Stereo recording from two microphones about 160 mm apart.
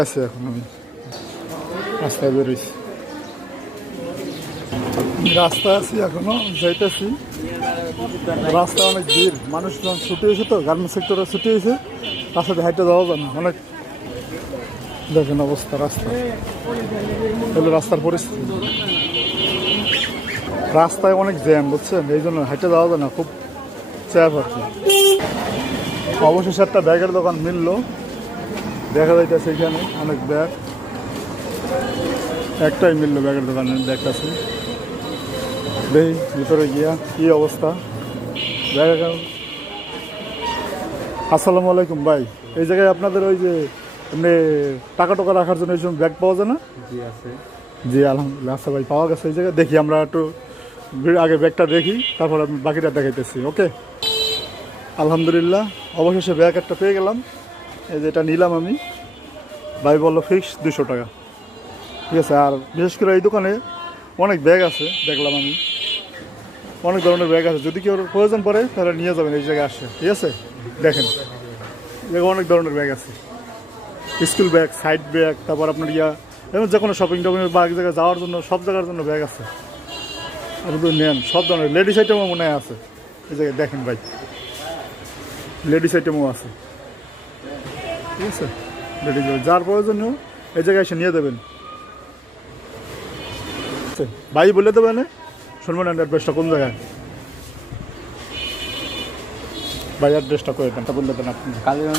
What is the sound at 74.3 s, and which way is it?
Speech, 20° left (ahead or behind).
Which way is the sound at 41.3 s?
15° right (ahead or behind).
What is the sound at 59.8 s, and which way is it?
Speech, centre (ahead or behind).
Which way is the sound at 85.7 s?
10° left (ahead or behind).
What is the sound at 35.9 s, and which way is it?
Speech, 5° right (ahead or behind).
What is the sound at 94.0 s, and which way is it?
A man's voice, 5° right (ahead or behind).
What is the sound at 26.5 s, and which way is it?
Speech, 10° right (ahead or behind).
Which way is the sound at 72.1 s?
10° left (ahead or behind).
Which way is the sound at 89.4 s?
10° left (ahead or behind).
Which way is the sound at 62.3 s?
5° right (ahead or behind).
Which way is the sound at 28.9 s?
5° right (ahead or behind).